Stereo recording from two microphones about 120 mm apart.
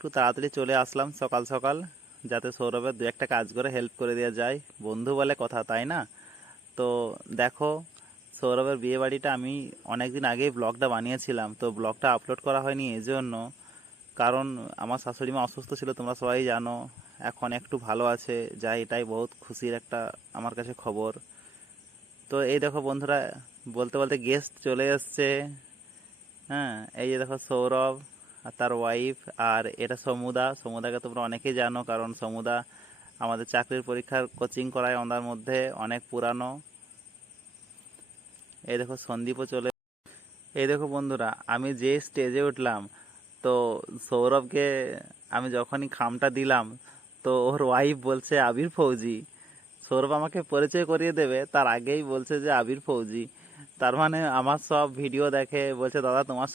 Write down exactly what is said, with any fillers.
একটু তাড়াতাড়ি চলে আসলাম সকাল সকাল, যাতে সৌরভের দু একটা কাজ করে হেল্প করে দেওয়া যায়, বন্ধু বলে কথা তাই না। তো দেখো সৌরভের বিয়ে বাড়িটা আমি অনেক দিন আগেই ব্লগটা বানিয়েছিলাম, তো ব্লগটা আপলোড করা হয়নি এই জন্য, কারণ আমার শাশুড়ি মা অসুস্থ ছিল তোমরা সবাই জানো, এখন একটু ভালো আছে, যা এটাই বহুত খুশির একটা আমার কাছে খবর। তো এই দেখো বন্ধুরা বলতে বলতে গেস্ট চলে এসছে। হ্যাঁ এই যে দেখো সৌরভ আর তার ওয়াইফ, আর এটা সমুদা। সমুদাকে তোমরা অনেকেই জানো, কারণ সমুদা আমাদের চাকরির পরীক্ষার কোচিং করায় ওনার মধ্যে অনেক পুরানো। এই দেখো সন্দীপও চলে। এই দেখো বন্ধুরা আমি যে স্টেজে উঠলাম, তো সৌরভকে আমি যখনই খামটা দিলাম তো ওর ওয়াইফ বলছে আবির ফৌজি। সৌরভ আমাকে পরিচয় করিয়ে দেবে তার আগেই বলছে যে আবির ফৌজি, তার মানে আমার সব ভিডিও দেখে, বলছে দাদা তোমার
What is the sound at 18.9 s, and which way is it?
Speech, 20° right (ahead or behind).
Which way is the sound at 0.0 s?
20° right (ahead or behind).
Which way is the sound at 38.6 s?
15° right (ahead or behind).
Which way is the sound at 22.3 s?
15° right (ahead or behind).